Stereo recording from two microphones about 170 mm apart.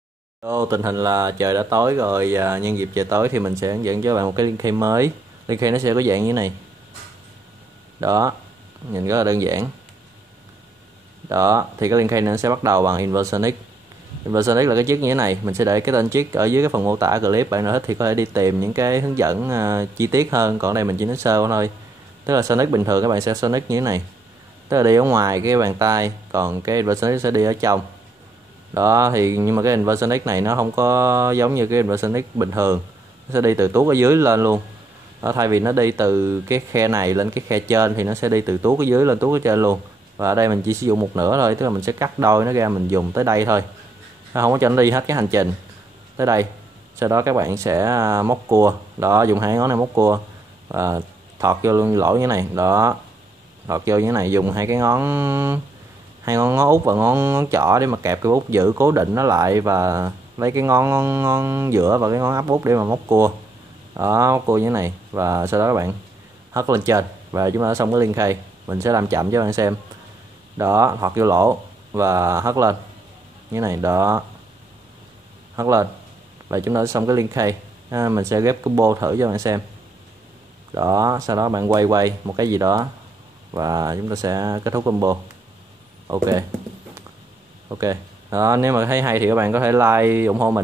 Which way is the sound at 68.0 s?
15° right (ahead or behind).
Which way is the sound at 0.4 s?
15° right (ahead or behind).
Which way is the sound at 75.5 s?
20° right (ahead or behind).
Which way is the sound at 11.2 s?
20° right (ahead or behind).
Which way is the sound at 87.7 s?
20° right (ahead or behind).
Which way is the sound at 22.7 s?
20° right (ahead or behind).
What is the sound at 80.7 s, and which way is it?
Speech, 20° right (ahead or behind).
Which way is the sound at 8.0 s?
20° right (ahead or behind).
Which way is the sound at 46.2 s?
20° right (ahead or behind).